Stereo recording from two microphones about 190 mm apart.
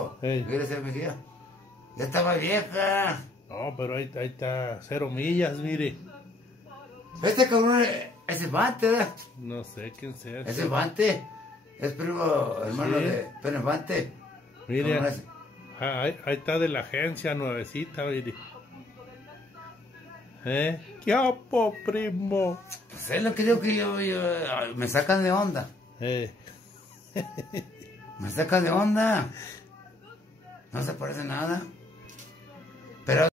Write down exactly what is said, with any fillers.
Hey. ¿Qué decía mi tía? Ya estaba vieja. No, pero ahí, ahí está cero millas, mire. Este cabrón es el Bante, ¿verdad? No sé quién sea. Es el Bante. Es primo, hermano sí. de Pérez Bante. Mire, ahí, ahí está de la agencia nuevecita, mire. ¿Eh? ¿Qué hago, primo? Pues es lo que digo que yo, yo me sacan de onda. Eh. Me sacan de onda. No se parece nada. Pero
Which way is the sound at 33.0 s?
15° left (ahead or behind).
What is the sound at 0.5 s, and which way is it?
A man's voice, 10° left (ahead or behind).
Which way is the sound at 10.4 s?
10° right (ahead or behind).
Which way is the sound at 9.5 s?
10° left (ahead or behind).